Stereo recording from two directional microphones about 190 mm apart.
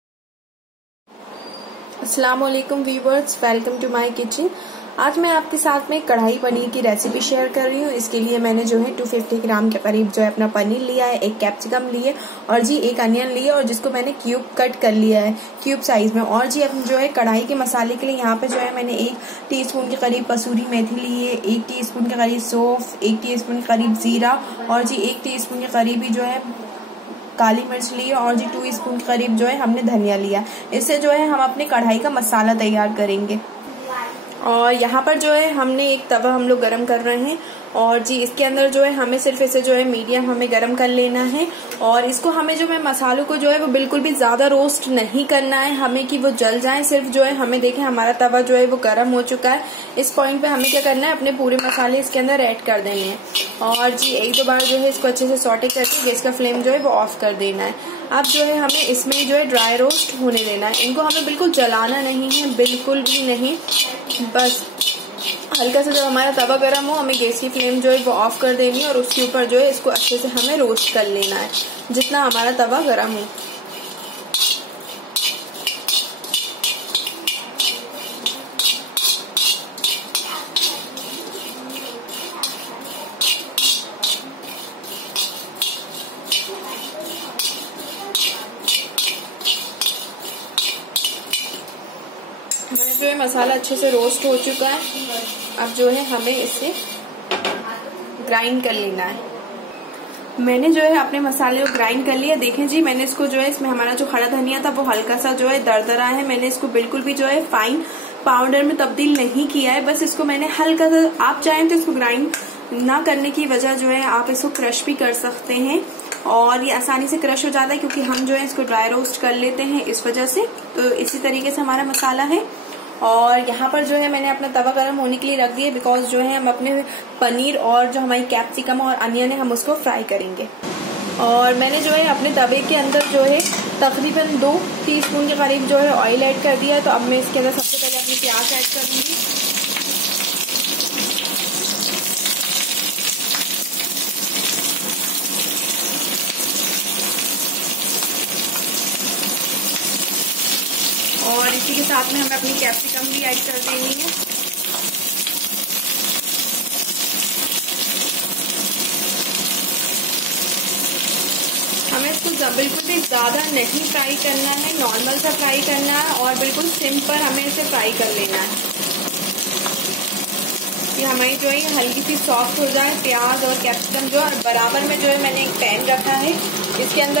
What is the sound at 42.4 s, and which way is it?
A woman's voice, 20° right (ahead or behind).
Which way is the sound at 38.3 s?
15° right (ahead or behind).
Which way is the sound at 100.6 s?
5° right (ahead or behind).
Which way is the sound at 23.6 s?
15° right (ahead or behind).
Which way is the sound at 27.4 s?
15° right (ahead or behind).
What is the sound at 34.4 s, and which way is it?
A woman's voice, 15° right (ahead or behind).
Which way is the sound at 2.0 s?
25° right (ahead or behind).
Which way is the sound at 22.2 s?
15° right (ahead or behind).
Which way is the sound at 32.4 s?
Centre (ahead or behind).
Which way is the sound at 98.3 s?
20° right (ahead or behind).